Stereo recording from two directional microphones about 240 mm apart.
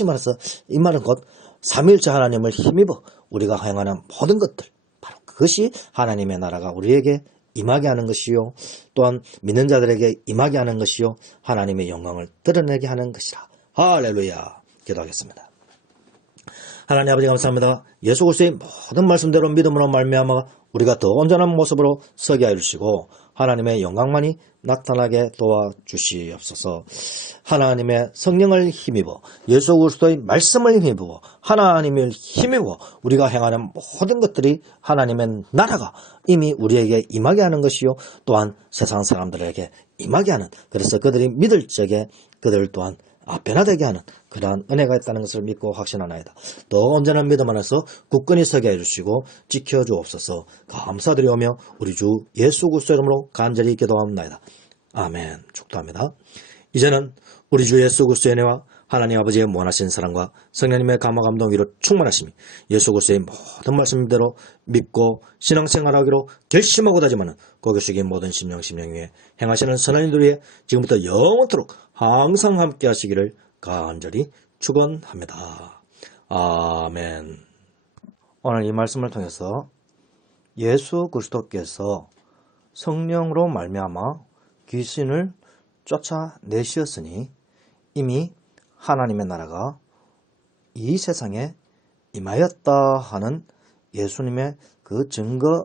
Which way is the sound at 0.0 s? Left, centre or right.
Right.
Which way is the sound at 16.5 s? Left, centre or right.
Right.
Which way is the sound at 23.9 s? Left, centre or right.
Right.